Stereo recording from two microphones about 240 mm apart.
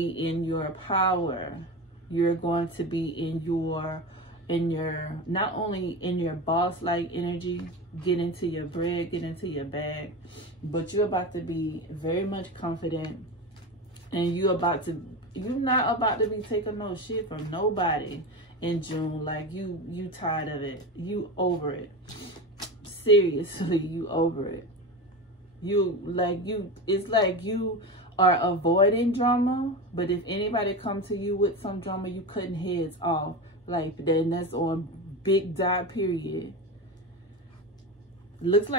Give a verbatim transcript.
in your power. You're going to be in your, in your, not only in your boss-like energy, get into your bread, get into your bag, but you're about to be very much confident, and you're about to, you're not about to be taking no shit from nobody in June. Like, you, you tired of it. You over it. Seriously, you over it. You, like, you, it's like you are avoiding drama, but if anybody come to you with some drama, you cutting heads off. Like, then that's on big dot period. Looks like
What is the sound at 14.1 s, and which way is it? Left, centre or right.
Speech, centre.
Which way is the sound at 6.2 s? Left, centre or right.
Left.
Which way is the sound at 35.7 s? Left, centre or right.
Centre.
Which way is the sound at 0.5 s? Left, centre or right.
Left.